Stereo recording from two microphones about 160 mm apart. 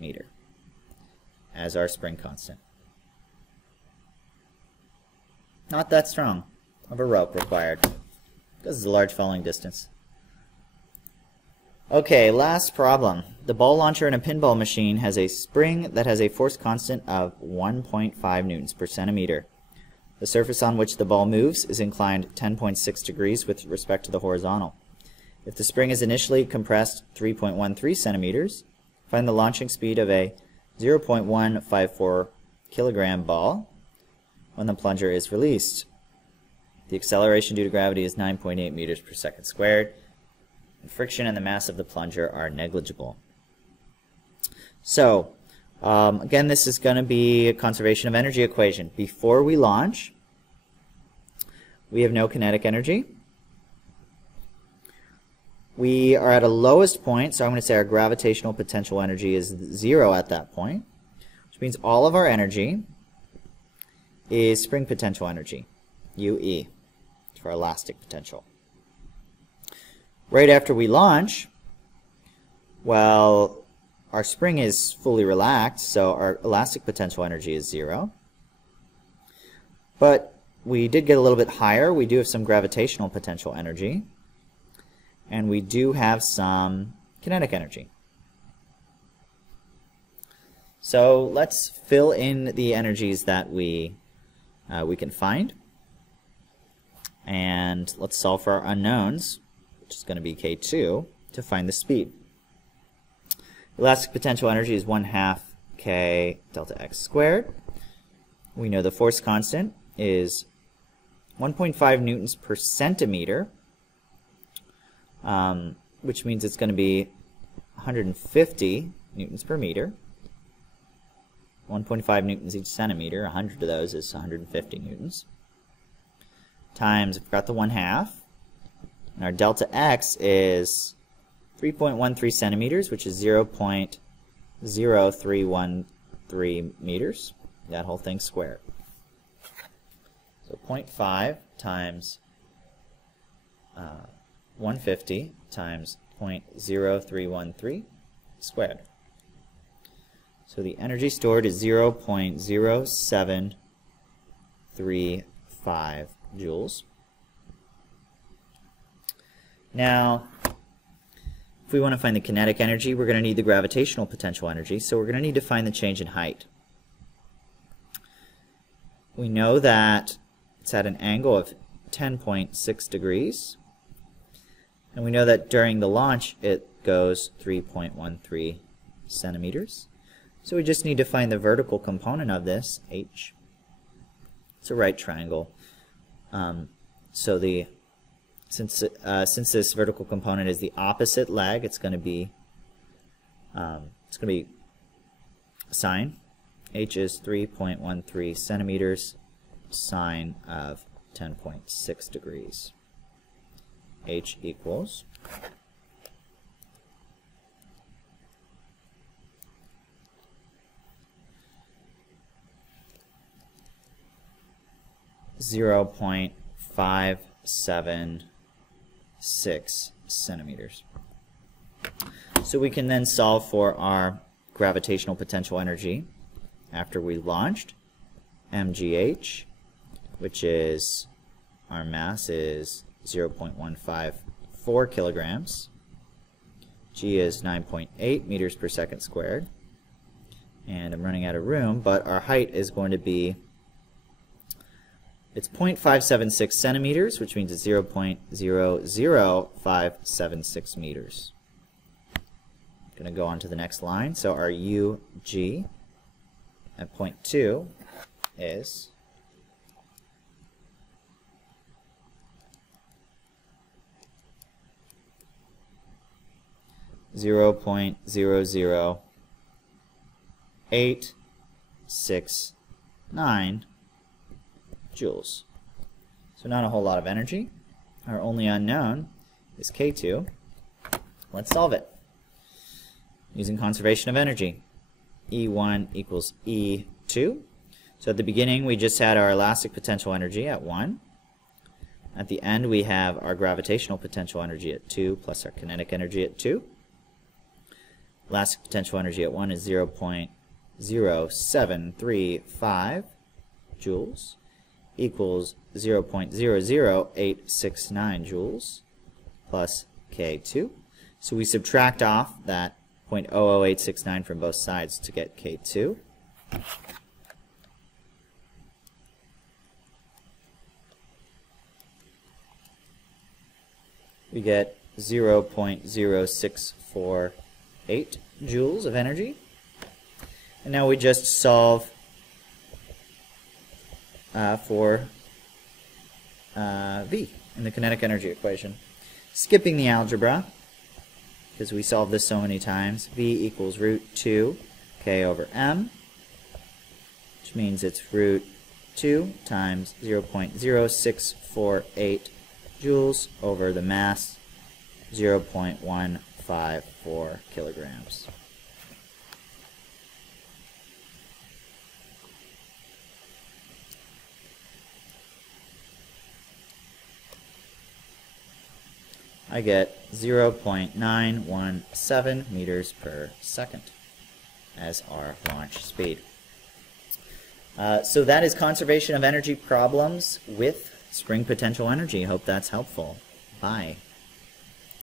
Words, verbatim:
meter as our spring constant. Not that strong of a rope required because it's a large falling distance. Okay, last problem. The ball launcher in a pinball machine has a spring that has a force constant of one point five newtons per centimeter. The surface on which the ball moves is inclined ten point six degrees with respect to the horizontal. If the spring is initially compressed three point one three centimeters, find the launching speed of a zero point one five four kilogram ball when the plunger is released. The acceleration due to gravity is nine point eight meters per second squared. And friction and the mass of the plunger are negligible. So, um, again, this is going to be a conservation of energy equation. Before we launch, we have no kinetic energy. We are at a lowest point, so I'm going to say our gravitational potential energy is zero at that point, which means all of our energy is spring potential energy, U E, for elastic potential. Right after we launch, well, our spring is fully relaxed, so our elastic potential energy is zero. But we did get a little bit higher. We do have some gravitational potential energy, and we do have some kinetic energy. So let's fill in the energies that we, uh, we can find. And let's solve for our unknowns, which is going to be K two, to find the speed. Elastic potential energy is one half K delta X squared. We know the force constant is one point five newtons per centimeter, um, which means it's going to be one hundred fifty newtons per meter. one point five newtons each centimeter, one hundred of those is one hundred fifty newtons. Times, I've got the one half. And our delta X is three point one three centimeters, which is zero point zero three one three meters. That whole thing squared. So zero point five times uh, one hundred fifty times zero point zero three one three squared. So the energy stored is zero point zero seven three five joules. Now, if we want to find the kinetic energy, we're going to need the gravitational potential energy, so we're going to need to find the change in height. We know that it's at an angle of ten point six degrees, and we know that during the launch it goes three point one three centimeters. So we just need to find the vertical component of this, h. It's a right triangle. Um, so the Since, uh, since this vertical component is the opposite leg, it's going to be um, it's going to be sine. H is three point one three centimeters, sine of ten point six degrees. H equals zero point five seven six centimeters. So we can then solve for our gravitational potential energy after we launched. M G H, which is our mass, is zero point one five four kilograms. G is nine point eight meters per second squared. And I'm running out of room, but our height is going to be, it's zero point five seven six centimeters, which means it's zero point zero zero five seven six meters. I'm going to go on to the next line. So our U G at point two is zero point zero zero eight six nine joules. So not a whole lot of energy. Our only unknown is K two. Let's solve it using conservation of energy. E one equals E two. So at the beginning we just had our elastic potential energy at one. At the end we have our gravitational potential energy at two plus our kinetic energy at two. Elastic potential energy at one is zero point zero seven three five joules equals zero point zero zero eight six nine joules plus K two. So we subtract off that zero point zero zero eight six nine from both sides to get K two. We get zero point zero six four eight joules of energy. And now we just solve uh, for uh, V in the kinetic energy equation. Skipping the algebra, because we solved this so many times, V equals root two K over M, which means it's root two times zero point zero six four eight joules over the mass zero point one five four kilograms. I get zero point nine one seven meters per second as our launch speed. Uh, so that is conservation of energy problems with spring potential energy. Hope that's helpful. Bye.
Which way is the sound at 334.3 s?
55° left (ahead or behind).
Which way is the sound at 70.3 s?
55° left (ahead or behind).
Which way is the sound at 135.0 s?
60° left (ahead or behind).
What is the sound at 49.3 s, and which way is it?
Speech, 30° left (ahead or behind).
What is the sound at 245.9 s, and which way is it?
Speech, 10° left (ahead or behind).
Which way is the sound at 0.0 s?
5° left (ahead or behind).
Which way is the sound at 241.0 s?
55° left (ahead or behind).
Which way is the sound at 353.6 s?
50° left (ahead or behind).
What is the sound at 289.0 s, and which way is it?
Speech, 50° left (ahead or behind).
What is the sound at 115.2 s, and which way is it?
Speech, 50° left (ahead or behind).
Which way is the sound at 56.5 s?
30° left (ahead or behind).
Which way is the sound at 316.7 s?
10° right (ahead or behind).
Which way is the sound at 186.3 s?
45° left (ahead or behind).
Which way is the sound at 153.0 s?
5° left (ahead or behind).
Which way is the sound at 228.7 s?
5° left (ahead or behind).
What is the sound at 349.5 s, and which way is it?
Speech, 50° left (ahead or behind).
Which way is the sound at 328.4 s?
5° left (ahead or behind).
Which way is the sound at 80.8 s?
5° left (ahead or behind).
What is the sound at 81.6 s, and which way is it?
Speech, 65° left (ahead or behind).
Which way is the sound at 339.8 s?
45° left (ahead or behind).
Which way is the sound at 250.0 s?
10° left (ahead or behind).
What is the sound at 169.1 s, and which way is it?
Speech, 5° left (ahead or behind).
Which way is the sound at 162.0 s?
10° left (ahead or behind).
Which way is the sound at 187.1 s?
5° left (ahead or behind).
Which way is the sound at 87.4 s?
5° left (ahead or behind).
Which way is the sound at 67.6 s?
35° left (ahead or behind).